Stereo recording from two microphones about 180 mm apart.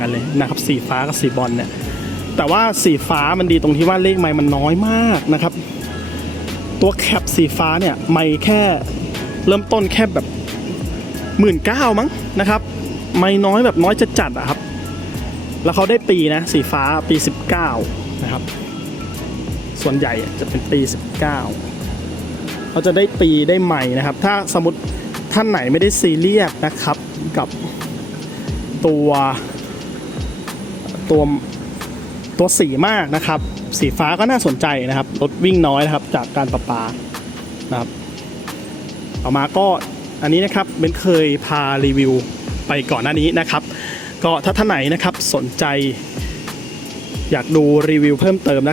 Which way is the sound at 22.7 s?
25° left (ahead or behind).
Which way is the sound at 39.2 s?
10° left (ahead or behind).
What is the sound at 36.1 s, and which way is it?
Speech, 20° right (ahead or behind).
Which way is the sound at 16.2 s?
10° left (ahead or behind).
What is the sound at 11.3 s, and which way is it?
Speech, 5° left (ahead or behind).